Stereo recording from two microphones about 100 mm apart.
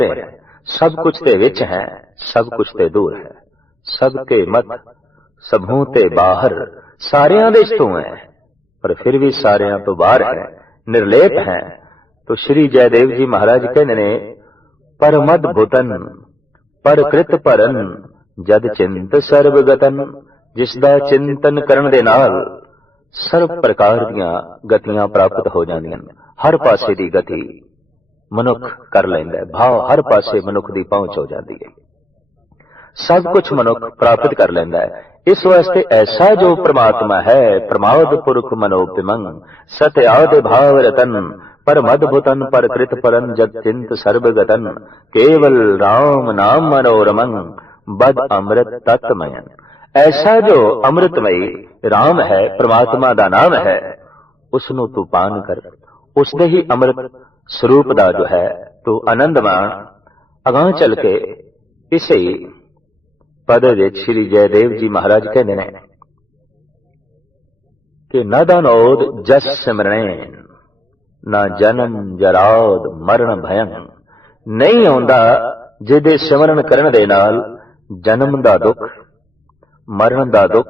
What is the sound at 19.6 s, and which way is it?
A man's voice, 45° left (ahead or behind).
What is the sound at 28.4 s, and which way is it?
A man's voice, 55° left (ahead or behind).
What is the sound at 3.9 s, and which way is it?
A man's voice, 45° left (ahead or behind).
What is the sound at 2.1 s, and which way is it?
A man's voice, 25° left (ahead or behind).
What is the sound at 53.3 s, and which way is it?
A man's voice, 15° left (ahead or behind).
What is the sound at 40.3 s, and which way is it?
A man's voice, 40° left (ahead or behind).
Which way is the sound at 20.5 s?
40° left (ahead or behind).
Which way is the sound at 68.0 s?
40° left (ahead or behind).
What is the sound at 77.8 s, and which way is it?
A man's voice, 40° left (ahead or behind).